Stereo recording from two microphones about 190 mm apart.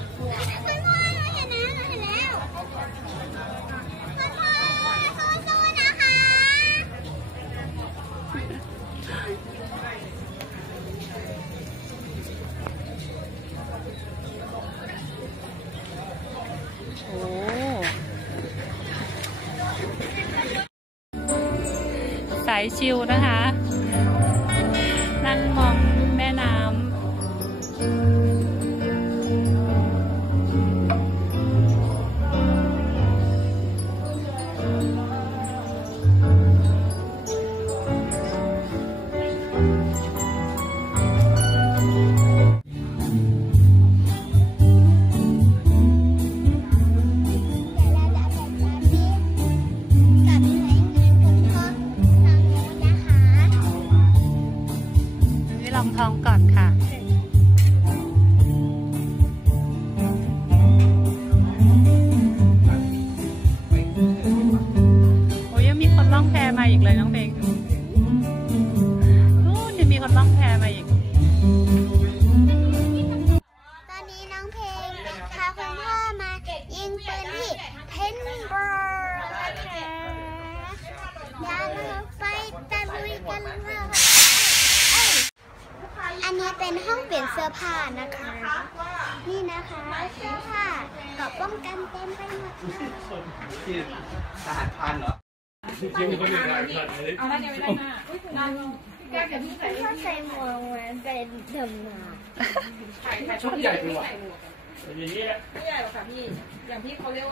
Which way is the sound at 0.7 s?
50° right (ahead or behind).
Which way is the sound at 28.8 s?
45° left (ahead or behind).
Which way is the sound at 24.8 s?
Centre (ahead or behind).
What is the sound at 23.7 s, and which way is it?
Music, 60° left (ahead or behind).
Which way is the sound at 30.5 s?
40° left (ahead or behind).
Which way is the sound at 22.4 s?
Centre (ahead or behind).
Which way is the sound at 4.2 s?
65° right (ahead or behind).